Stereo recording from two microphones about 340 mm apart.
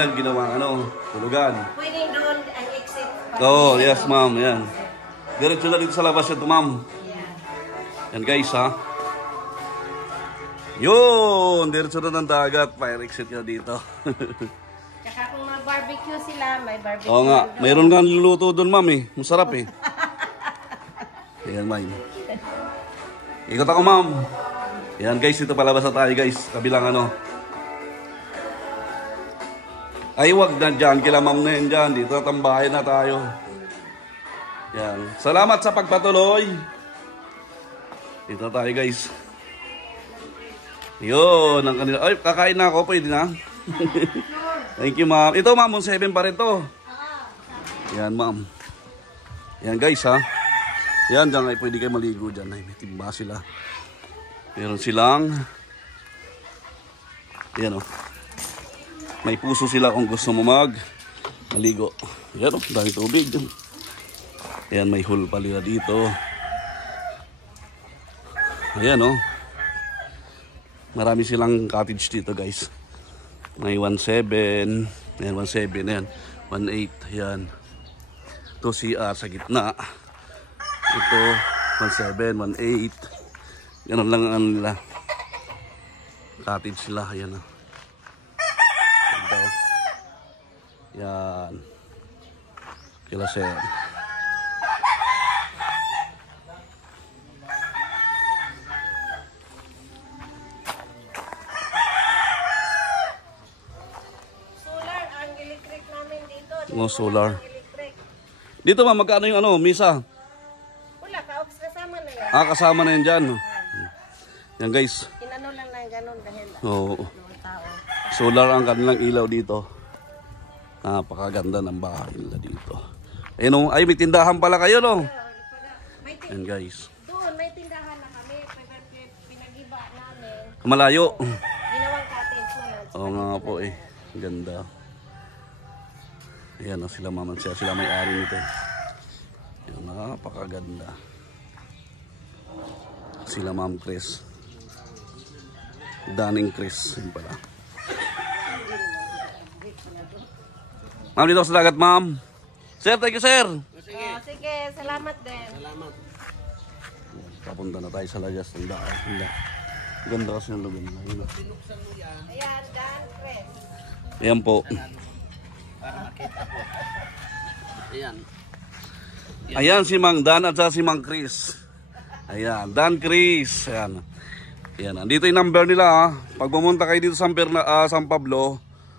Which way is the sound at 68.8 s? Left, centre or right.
Centre.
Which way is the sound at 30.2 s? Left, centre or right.
Centre.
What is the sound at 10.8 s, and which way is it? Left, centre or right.
Speech, centre.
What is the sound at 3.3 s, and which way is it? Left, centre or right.
Speech, centre.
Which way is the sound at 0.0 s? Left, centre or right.
Centre.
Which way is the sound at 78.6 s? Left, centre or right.
Centre.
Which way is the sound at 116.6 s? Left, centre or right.
Centre.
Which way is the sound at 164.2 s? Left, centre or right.
Centre.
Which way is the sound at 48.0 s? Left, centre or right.
Centre.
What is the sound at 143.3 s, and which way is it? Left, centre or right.
Speech, centre.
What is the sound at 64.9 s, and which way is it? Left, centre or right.
Speech, centre.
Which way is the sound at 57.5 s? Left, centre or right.
Centre.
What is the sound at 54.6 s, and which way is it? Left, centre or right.
Speech, centre.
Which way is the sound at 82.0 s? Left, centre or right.
Centre.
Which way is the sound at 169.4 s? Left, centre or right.
Centre.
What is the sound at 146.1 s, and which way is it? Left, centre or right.
Speech, centre.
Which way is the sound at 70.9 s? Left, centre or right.
Centre.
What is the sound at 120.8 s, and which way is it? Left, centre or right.
Speech, centre.